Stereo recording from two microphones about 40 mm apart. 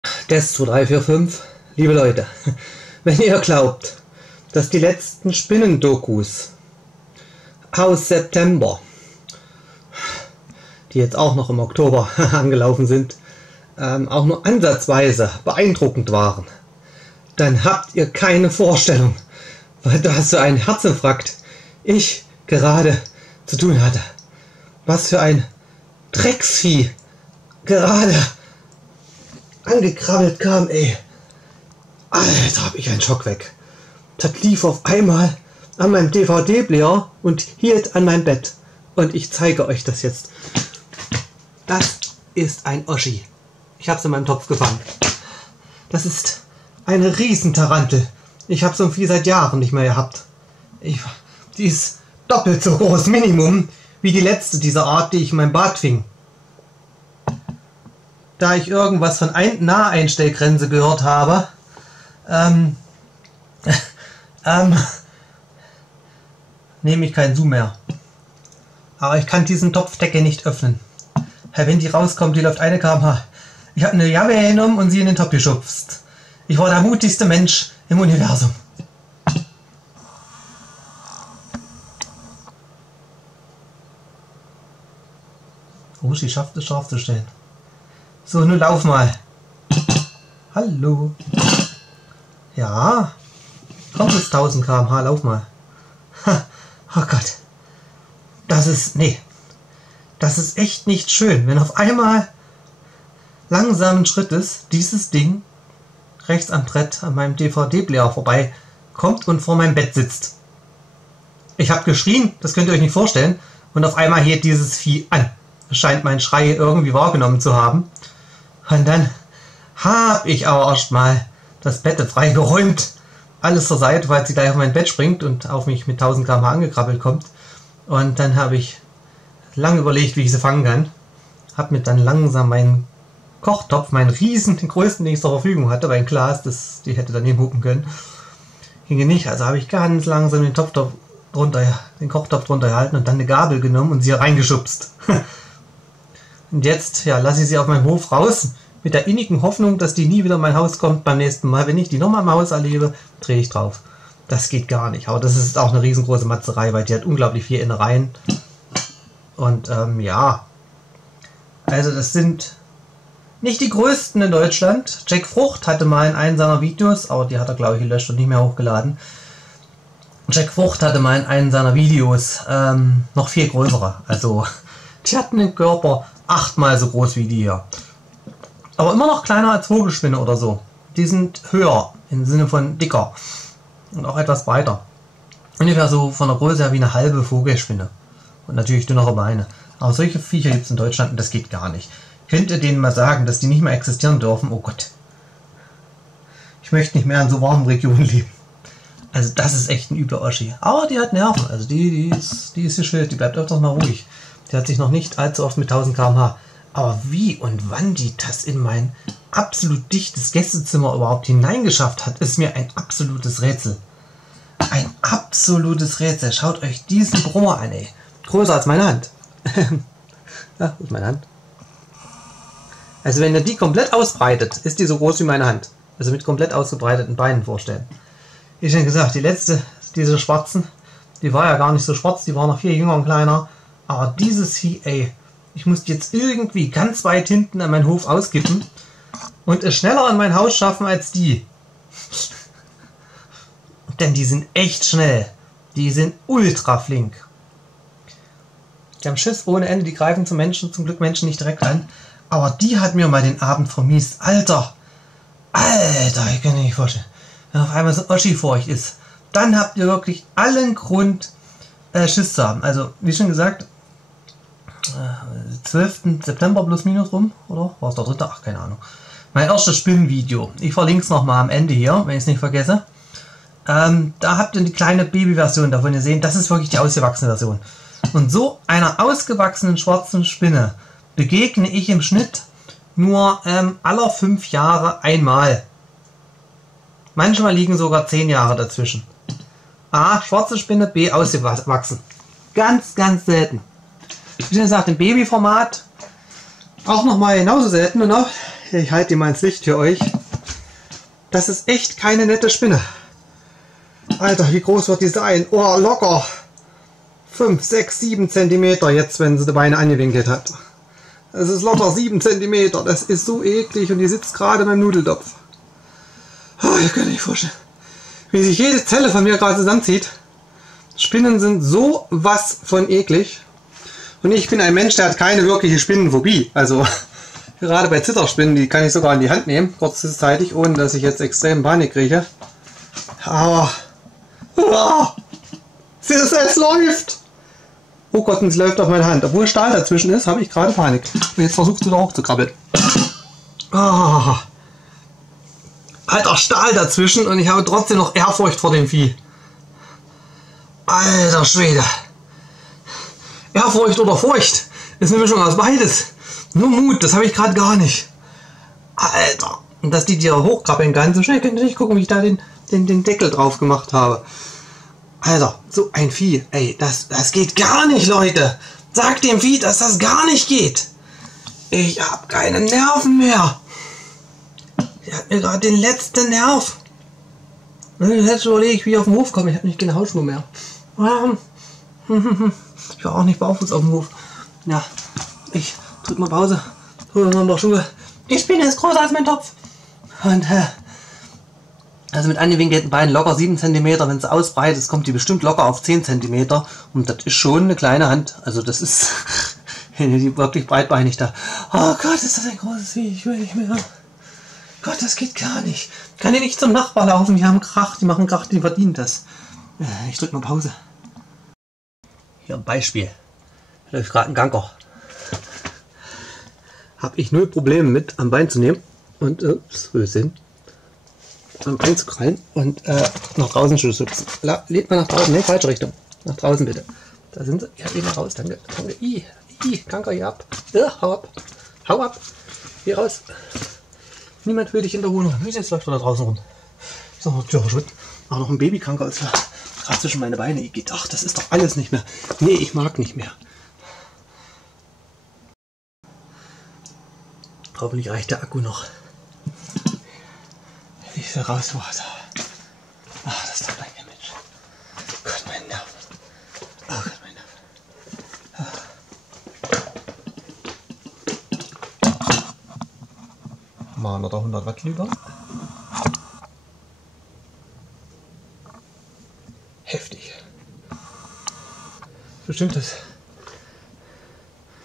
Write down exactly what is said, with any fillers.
Test zwei drei vier fünf. Liebe Leute, wenn ihr glaubt, dass die letzten Spinnendokus aus September, die jetzt auch noch im Oktober angelaufen sind, ähm, auch nur ansatzweise beeindruckend waren, dann habt ihr keine Vorstellung, was für ein Herzinfarkt ich gerade zu tun hatte. Was für ein Drecksvieh gerade angekrabbelt kam, ey. Alter, hab ich einen Schock weg. Das lief auf einmal an meinem D V D-Player und hielt an meinem Bett. Und ich zeige euch das jetzt. Das ist ein Oschi. Ich habe es in meinem Topf gefangen. Das ist eine Riesentarantel. Ich habe so ein Vieh seit Jahren nicht mehr gehabt. Ich, die ist doppelt so groß, Minimum, wie die letzte dieser Art, die ich in meinem Bad fing. Da ich irgendwas von ein Naheinstellgrenze gehört habe, ähm, ähm, nehme ich keinen Zoom mehr. Aber ich kann diesen Topfdecke nicht öffnen. Wenn die rauskommt, die läuft eine Kilometer pro Stunde. Ich habe eine Jave genommen und sie in den Topf geschubst. Ich war der mutigste Mensch im Universum. Oh, sie schafft es scharf zu stellen. So, nun lauf mal. Hallo. Ja. Komm bis tausend Kilometer pro Stunde, lauf mal. Ha. Oh Gott. Das ist, nee. Das ist echt nicht schön, wenn auf einmal langsamen Schrittes dieses Ding rechts am Brett an meinem D V D-Player vorbei kommt und vor meinem Bett sitzt. Ich habe geschrien, das könnt ihr euch nicht vorstellen, und auf einmal hielt dieses Vieh an. Es scheint mein Schrei irgendwie wahrgenommen zu haben. Und dann habe ich aber erstmal das Bett freigeräumt, alles zur Seite, weil sie gleich auf mein Bett springt und auf mich mit tausend Kilometer pro Stunde angekrabbelt kommt. Und dann habe ich lange überlegt, wie ich sie fangen kann. Habe mir dann langsam meinen Kochtopf, meinen riesen, den größten, den ich zur Verfügung hatte, weil ein Glas, das, die hätte daneben hupen können, ginge nicht. Also habe ich ganz langsam den, Topf drunter, den Kochtopf drunter gehalten und dann eine Gabel genommen und sie reingeschubst. Und jetzt, ja, lasse ich sie auf meinem Hof raus, mit der innigen Hoffnung, dass die nie wieder in mein Haus kommt. Beim nächsten Mal, wenn ich die nochmal im Haus erlebe, drehe ich drauf. Das geht gar nicht. Aber das ist auch eine riesengroße Matzerei, weil die hat unglaublich viele Innereien. Und ähm, ja, also das sind nicht die größten in Deutschland. Jack Frucht hatte mal in einem seiner Videos, aber die hat er, glaube ich, gelöscht und nicht mehr hochgeladen. Jack Frucht hatte mal in einem seiner Videos ähm, noch viel größere. Also die hatten den Körper achtmal so groß wie die hier. Aber immer noch kleiner als Vogelspinne oder so. Die sind höher, im Sinne von dicker. Und auch etwas breiter. Ungefähr so von der Größe her wie eine halbe Vogelspinne. Und natürlich dünnere Beine. Aber solche Viecher gibt es in Deutschland und das geht gar nicht. Könnt ihr denen mal sagen, dass die nicht mehr existieren dürfen? Oh Gott. Ich möchte nicht mehr in so warmen Regionen leben. Also das ist echt ein übler Oschi. Aber die hat Nerven. Also die, die ist, die ist geschillt. Die bleibt öfters mal ruhig. Die hat sich noch nicht allzu oft mit tausend Kilometer pro Stunde. Aber wie und wann die das in mein absolut dichtes Gästezimmer überhaupt hineingeschafft hat, ist mir ein absolutes Rätsel. Ein absolutes Rätsel. Schaut euch diesen Brummer an, ey. Größer als meine Hand. Ja, das ist meine Hand. Also wenn ihr die komplett ausbreitet, ist die so groß wie meine Hand. Also mit komplett ausgebreiteten Beinen vorstellen. Wie schon gesagt, die letzte, diese schwarzen, die war ja gar nicht so schwarz, die war noch viel jünger und kleiner. Aber dieses Vieh, ey, ich musste jetzt irgendwie ganz weit hinten an meinen Hof auskippen und es schneller in mein Haus schaffen als die. Denn die sind echt schnell. Die sind ultra flink. Die haben Schiss ohne Ende, die greifen zum Menschen, zum Glück Menschen nicht direkt an. Aber die hat mir mal den Abend vermiest. Alter! Alter, ich kann mir nicht vorstellen. Wenn auf einmal so Oschi-Furcht ist, dann habt ihr wirklich allen Grund, äh, Schiss zu haben. Also, wie schon gesagt, äh, zwölften September plus minus rum, oder? War es der dritte? Ach, keine Ahnung. Mein erstes Spinnenvideo. Ich verlinke es nochmal am Ende hier, wenn ich es nicht vergesse. Ähm, da habt ihr die kleine Baby-Version davon gesehen. Das ist wirklich die ausgewachsene Version. Und so einer ausgewachsenen schwarzen Spinne begegne ich im Schnitt nur ähm, aller fünf Jahre einmal. Manchmal liegen sogar zehn Jahre dazwischen. A, schwarze Spinne, B, ausgewachsen. Ganz, ganz selten. Wie gesagt, im Babyformat auch nochmal genauso selten. Und auch, ich halte die mal ins Licht für euch. Das ist echt keine nette Spinne. Alter, wie groß wird die sein? Oh, locker fünf, sechs, sieben Zentimeter jetzt, wenn sie die Beine angewinkelt hat. Es ist locker sieben Zentimeter. Das ist so eklig und die sitzt gerade beim Nudeltopf. Oh, ihr könnt nicht vorstellen, wie sich jede Zelle von mir gerade zusammenzieht. Spinnen sind so was von eklig. Und ich bin ein Mensch, der hat keine wirkliche Spinnenphobie. Also gerade bei Zitterspinnen, die kann ich sogar in die Hand nehmen, kurzzeitig, ohne dass ich jetzt extrem Panik kriege. Aber oh, es, es läuft! Oh Gott, und es läuft auf meine Hand. Obwohl Stahl dazwischen ist, habe ich gerade Panik. Und jetzt versucht sie da hochzukrabbeln. Oh. Alter, Stahl dazwischen und ich habe trotzdem noch Ehrfurcht vor dem Vieh. Alter Schwede. Ehrfurcht oder Furcht ist eine Mischung aus beides. Nur Mut, das habe ich gerade gar nicht. Alter. Und dass die dir hochkrabbeln kann, so schnell könnt ihr nicht gucken, wie ich da den, den, den Deckel drauf gemacht habe. Alter, so ein Vieh. Ey, das, das geht gar nicht, Leute. Sagt dem Vieh, dass das gar nicht geht. Ich habe keine Nerven mehr. Die hat mir gerade den letzten Nerv. Jetzt überlege ich, wie ich auf den Hof komme. Ich habe nicht keine Hausschuhe mehr. Ich war auch nicht barfuß auf dem Hof. Ja, ich drücke mal Pause. Hole mir noch Schuhe. Ich bin jetzt größer als mein Topf. Und äh, also mit angewinkelten Beinen locker sieben Zentimeter. Wenn es ausbreitet, kommt die bestimmt locker auf zehn Zentimeter. Und das ist schon eine kleine Hand. Also das ist die wirklich breitbeinig da. Oh Gott, ist das ein großes Vieh. Ich will nicht mehr. Gott, das geht gar nicht. Kann ich nicht zum Nachbar laufen? Die haben Krach, die machen Krach, die verdienen das. Ich drücke mal Pause. Hier ein Beispiel. Da läuft gerade ein Ganker. Habe ich null Probleme mit, am Bein zu nehmen und äh, Röschen, am Bein zu krallen und äh, nach draußen zu schubsen. Lädt mal nach draußen, ne, falsche Richtung. Nach draußen bitte. Da sind sie. Ja, geh mal raus, danke. danke. I, I, Ganker, hier ab. Ja, hau ab. Hau ab. Hier raus. Niemand will dich in der Wohnung. Jetzt läuft er da draußen rum. So, auch noch ein Babykranker ist da. Gerade zwischen meine Beine. Ich geht, ach, das ist doch alles nicht mehr. Nee, ich mag nicht mehr. Hoffentlich reicht der Akku noch. Wie ich da raus war. Ach, das ist doch ein Mensch. Gott, mein Nerv. Oh Gott, mein Nerv. Mal noch hundert Watt lieber. Heftig. Bestimmt das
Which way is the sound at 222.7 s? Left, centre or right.
Centre.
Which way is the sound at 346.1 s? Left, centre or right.
Centre.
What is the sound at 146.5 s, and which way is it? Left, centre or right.
Speech, centre.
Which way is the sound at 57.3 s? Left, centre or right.
Centre.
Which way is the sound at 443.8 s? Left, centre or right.
Centre.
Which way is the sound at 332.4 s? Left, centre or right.
Centre.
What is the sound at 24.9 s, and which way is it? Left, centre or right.
Speech, centre.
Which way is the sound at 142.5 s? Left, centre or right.
Centre.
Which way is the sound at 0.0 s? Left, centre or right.
Centre.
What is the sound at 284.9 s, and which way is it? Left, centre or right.
Speech, centre.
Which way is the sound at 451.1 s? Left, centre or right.
Centre.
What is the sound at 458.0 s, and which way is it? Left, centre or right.
Livestock, centre.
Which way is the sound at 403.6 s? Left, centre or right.
Centre.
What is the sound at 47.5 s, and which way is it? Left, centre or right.
Speech, centre.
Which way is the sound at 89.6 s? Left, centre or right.
Centre.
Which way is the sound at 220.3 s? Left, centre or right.
Centre.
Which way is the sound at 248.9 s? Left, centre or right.
Centre.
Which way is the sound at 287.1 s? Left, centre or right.
Centre.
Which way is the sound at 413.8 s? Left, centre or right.
Centre.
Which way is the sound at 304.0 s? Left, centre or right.
Centre.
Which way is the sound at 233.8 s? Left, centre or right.
Left.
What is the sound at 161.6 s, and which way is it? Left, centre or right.
Speech, centre.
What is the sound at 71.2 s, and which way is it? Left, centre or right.
Speech, centre.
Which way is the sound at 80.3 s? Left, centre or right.
Centre.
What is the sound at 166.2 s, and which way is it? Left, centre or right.
Speech, centre.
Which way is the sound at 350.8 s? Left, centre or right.
Centre.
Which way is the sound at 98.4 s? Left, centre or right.
Centre.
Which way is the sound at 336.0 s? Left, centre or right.
Centre.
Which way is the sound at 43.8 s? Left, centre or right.
Centre.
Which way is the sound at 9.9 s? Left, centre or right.
Centre.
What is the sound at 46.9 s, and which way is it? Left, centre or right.
Speech, centre.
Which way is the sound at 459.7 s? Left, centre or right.
Centre.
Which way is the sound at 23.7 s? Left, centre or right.
Centre.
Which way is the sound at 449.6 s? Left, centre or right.
Centre.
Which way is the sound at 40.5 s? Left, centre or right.
Centre.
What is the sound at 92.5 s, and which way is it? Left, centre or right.
Speech, centre.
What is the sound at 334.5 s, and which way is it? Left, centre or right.
Wail, centre.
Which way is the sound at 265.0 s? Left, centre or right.
Centre.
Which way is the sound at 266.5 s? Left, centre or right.
Centre.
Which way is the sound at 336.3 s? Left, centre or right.
Centre.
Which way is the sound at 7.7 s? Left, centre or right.
Centre.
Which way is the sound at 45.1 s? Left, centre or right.
Centre.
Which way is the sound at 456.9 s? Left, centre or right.
Centre.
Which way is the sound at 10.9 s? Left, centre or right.
Centre.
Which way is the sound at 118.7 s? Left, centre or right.
Centre.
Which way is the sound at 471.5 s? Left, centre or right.
Centre.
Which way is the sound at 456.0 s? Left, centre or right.
Centre.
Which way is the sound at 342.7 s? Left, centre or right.
Centre.